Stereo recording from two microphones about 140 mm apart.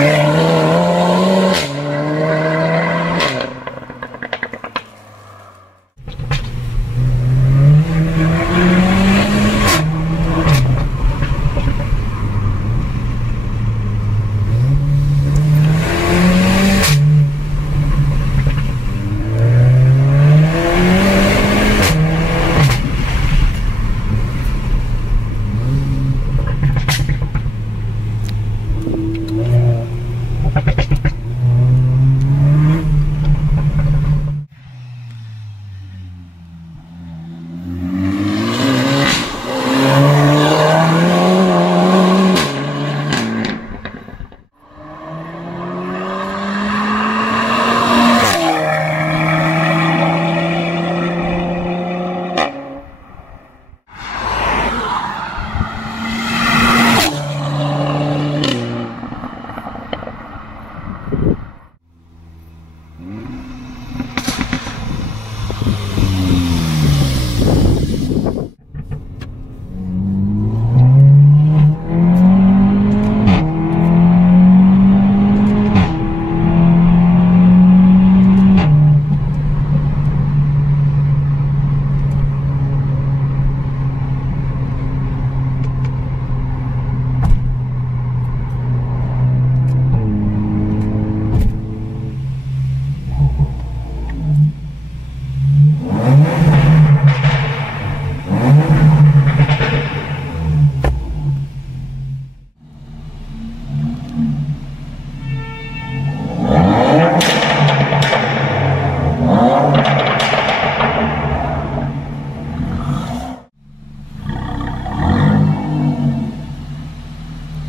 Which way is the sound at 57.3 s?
10° left (ahead or behind).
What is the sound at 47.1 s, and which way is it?
Vehicle, 10° left (ahead or behind).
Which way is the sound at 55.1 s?
5° left (ahead or behind).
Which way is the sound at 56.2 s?
15° right (ahead or behind).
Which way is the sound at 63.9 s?
15° right (ahead or behind).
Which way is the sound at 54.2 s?
55° left (ahead or behind).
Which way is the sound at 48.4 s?
10° right (ahead or behind).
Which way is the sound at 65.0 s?
15° right (ahead or behind).